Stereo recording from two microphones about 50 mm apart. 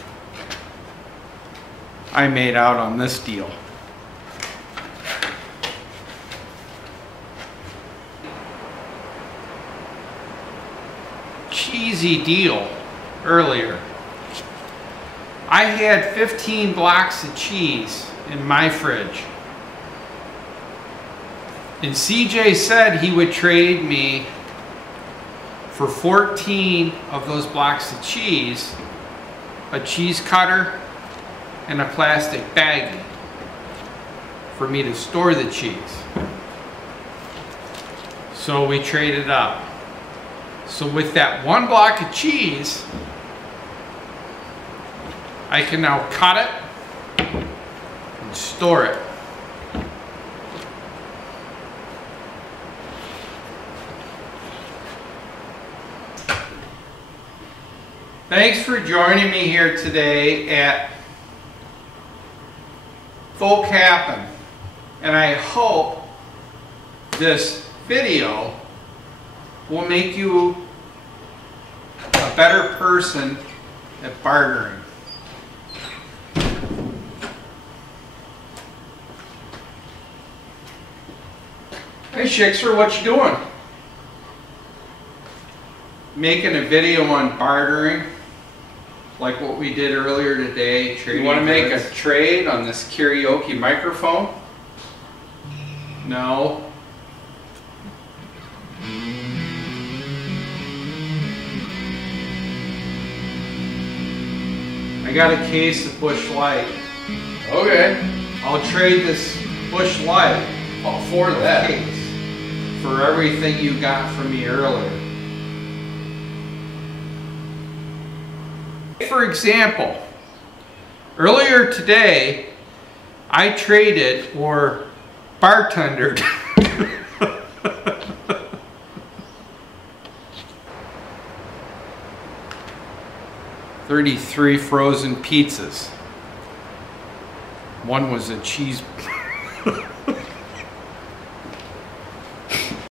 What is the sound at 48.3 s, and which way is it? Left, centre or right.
Speech, centre.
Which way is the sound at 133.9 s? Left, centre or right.
Centre.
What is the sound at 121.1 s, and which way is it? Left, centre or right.
Speech, centre.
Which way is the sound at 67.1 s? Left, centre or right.
Centre.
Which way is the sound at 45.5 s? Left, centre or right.
Centre.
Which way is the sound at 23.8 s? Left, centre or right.
Centre.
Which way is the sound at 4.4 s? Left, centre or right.
Centre.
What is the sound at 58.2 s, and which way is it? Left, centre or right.
A man's voice, centre.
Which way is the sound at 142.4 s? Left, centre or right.
Left.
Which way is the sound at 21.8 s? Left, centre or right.
Centre.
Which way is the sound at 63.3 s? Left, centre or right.
Centre.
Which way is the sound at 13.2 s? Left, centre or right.
Centre.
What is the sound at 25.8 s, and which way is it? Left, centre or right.
Speech, centre.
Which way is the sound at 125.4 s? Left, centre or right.
Centre.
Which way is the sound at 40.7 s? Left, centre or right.
Centre.